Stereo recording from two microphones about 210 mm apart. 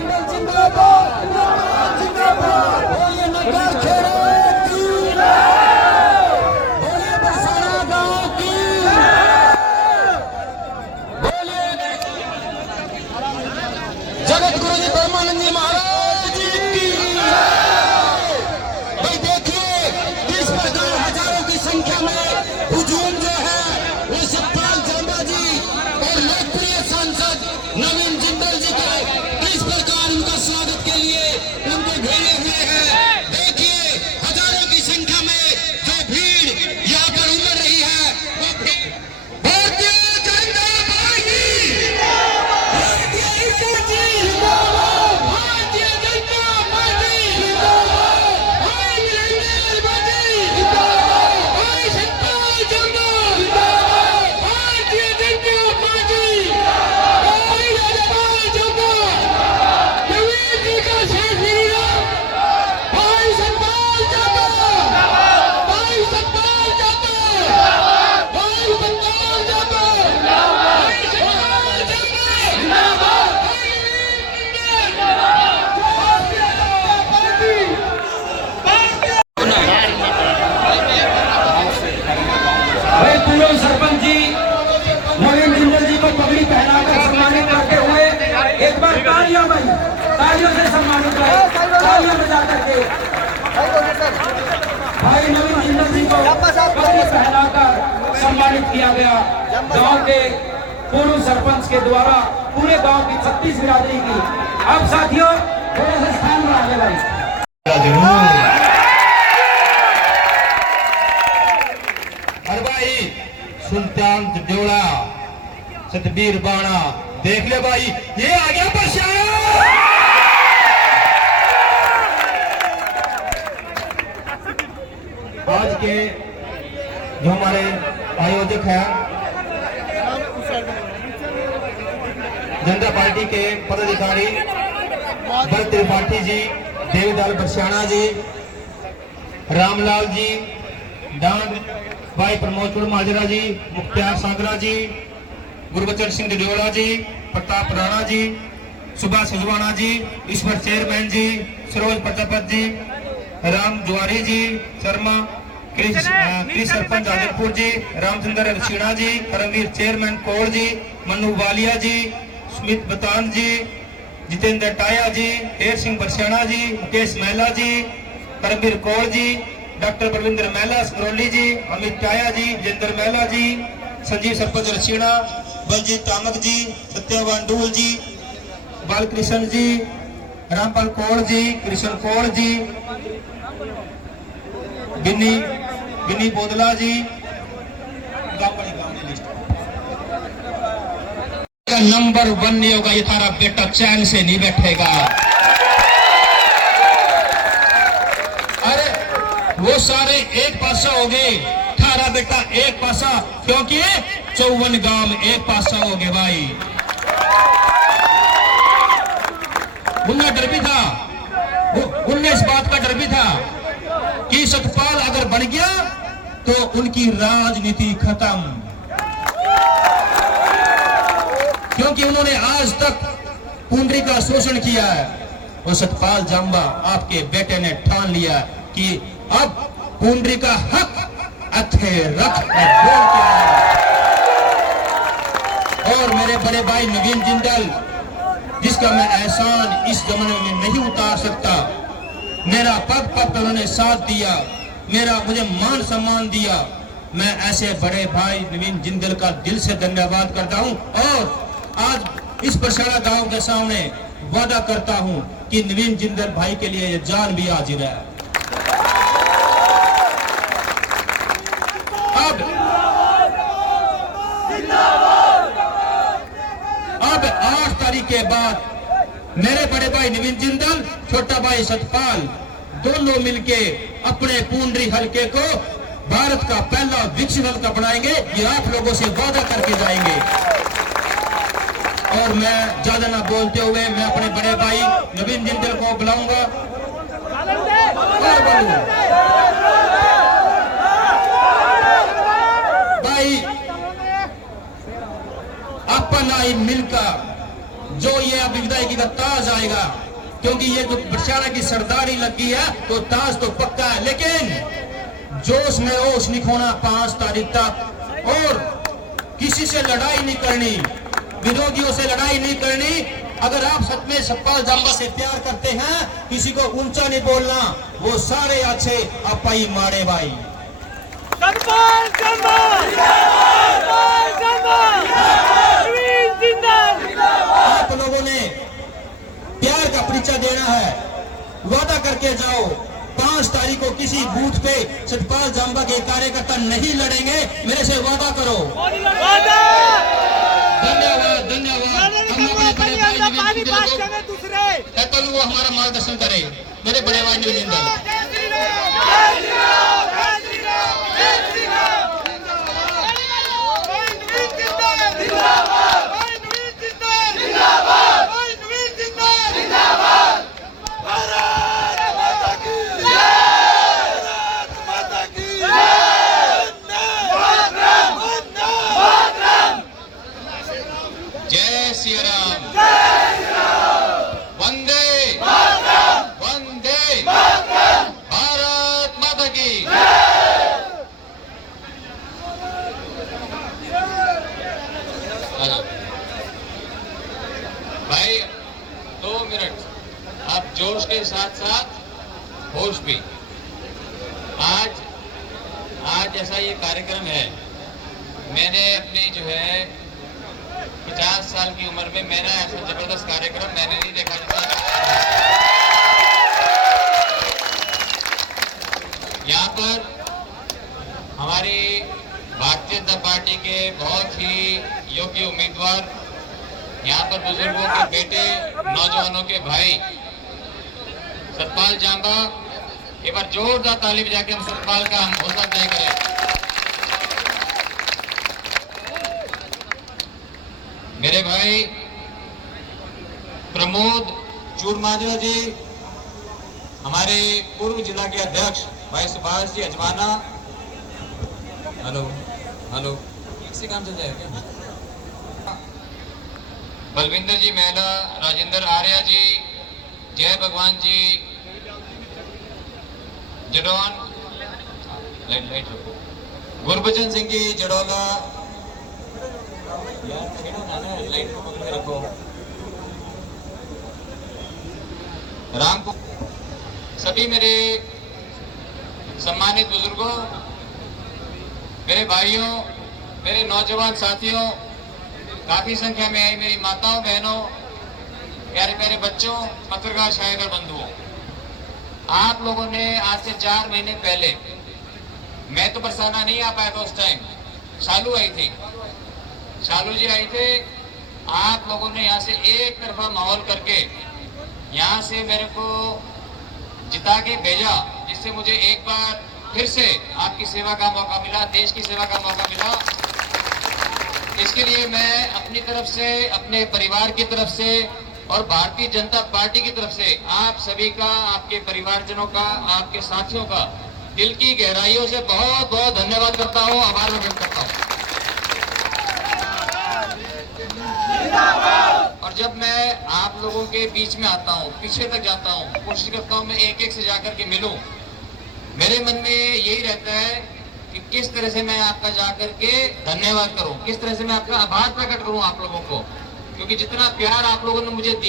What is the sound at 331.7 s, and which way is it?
A man's voice, 30° left (ahead or behind).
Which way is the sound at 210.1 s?
45° left (ahead or behind).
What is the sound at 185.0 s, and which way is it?
A man's voice, 40° left (ahead or behind).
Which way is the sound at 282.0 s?
45° left (ahead or behind).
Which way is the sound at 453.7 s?
35° left (ahead or behind).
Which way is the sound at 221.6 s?
45° left (ahead or behind).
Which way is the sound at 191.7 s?
35° left (ahead or behind).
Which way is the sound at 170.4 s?
40° left (ahead or behind).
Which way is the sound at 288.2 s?
45° left (ahead or behind).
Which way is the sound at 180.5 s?
45° left (ahead or behind).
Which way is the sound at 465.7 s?
35° left (ahead or behind).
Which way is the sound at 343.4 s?
10° left (ahead or behind).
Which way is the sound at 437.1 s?
35° left (ahead or behind).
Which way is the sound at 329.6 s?
30° left (ahead or behind).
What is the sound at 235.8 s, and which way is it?
A man's voice, 45° left (ahead or behind).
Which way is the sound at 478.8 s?
35° left (ahead or behind).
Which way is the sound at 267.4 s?
45° left (ahead or behind).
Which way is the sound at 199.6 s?
45° left (ahead or behind).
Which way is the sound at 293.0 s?
45° left (ahead or behind).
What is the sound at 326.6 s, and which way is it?
Speech, 10° left (ahead or behind).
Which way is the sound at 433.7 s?
35° left (ahead or behind).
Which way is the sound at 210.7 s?
45° left (ahead or behind).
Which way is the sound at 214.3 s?
45° left (ahead or behind).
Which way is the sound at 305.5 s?
45° left (ahead or behind).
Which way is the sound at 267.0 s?
45° left (ahead or behind).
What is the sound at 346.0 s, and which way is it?
A man's voice, 35° left (ahead or behind).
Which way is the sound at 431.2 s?
40° left (ahead or behind).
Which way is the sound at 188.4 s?
45° left (ahead or behind).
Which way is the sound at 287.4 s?
20° left (ahead or behind).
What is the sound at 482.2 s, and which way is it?
A man's voice, 35° left (ahead or behind).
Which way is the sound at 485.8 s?
40° left (ahead or behind).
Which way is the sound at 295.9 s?
45° left (ahead or behind).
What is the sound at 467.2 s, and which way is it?
A man's voice, 35° left (ahead or behind).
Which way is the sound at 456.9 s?
35° left (ahead or behind).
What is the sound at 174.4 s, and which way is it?
A man's voice, 30° left (ahead or behind).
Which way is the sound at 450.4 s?
40° left (ahead or behind).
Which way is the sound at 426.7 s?
20° left (ahead or behind).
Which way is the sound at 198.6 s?
45° left (ahead or behind).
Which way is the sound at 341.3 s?
40° right (ahead or behind).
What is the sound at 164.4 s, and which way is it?
A man's voice, 35° left (ahead or behind).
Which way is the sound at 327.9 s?
30° left (ahead or behind).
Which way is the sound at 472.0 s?
40° left (ahead or behind).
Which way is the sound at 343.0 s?
5° right (ahead or behind).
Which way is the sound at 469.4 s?
40° left (ahead or behind).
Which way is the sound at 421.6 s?
35° left (ahead or behind).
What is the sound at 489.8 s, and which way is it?
A man's voice, 40° left (ahead or behind).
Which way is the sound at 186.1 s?
45° left (ahead or behind).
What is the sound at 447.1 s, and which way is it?
A man's voice, 35° left (ahead or behind).